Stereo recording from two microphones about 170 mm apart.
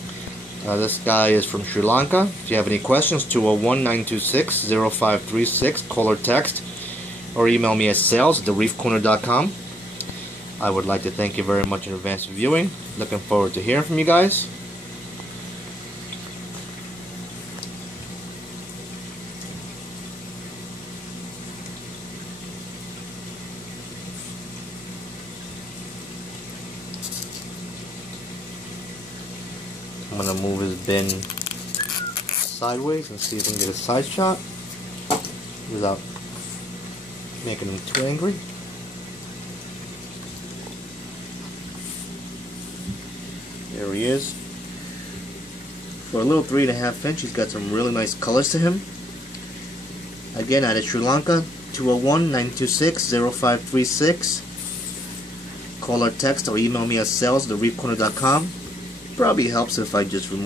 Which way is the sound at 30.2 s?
20° left (ahead or behind).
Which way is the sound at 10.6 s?
5° left (ahead or behind).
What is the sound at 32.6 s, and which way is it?
Speech, 15° left (ahead or behind).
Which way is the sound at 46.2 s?
15° left (ahead or behind).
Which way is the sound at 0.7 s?
10° left (ahead or behind).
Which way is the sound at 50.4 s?
20° left (ahead or behind).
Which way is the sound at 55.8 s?
20° left (ahead or behind).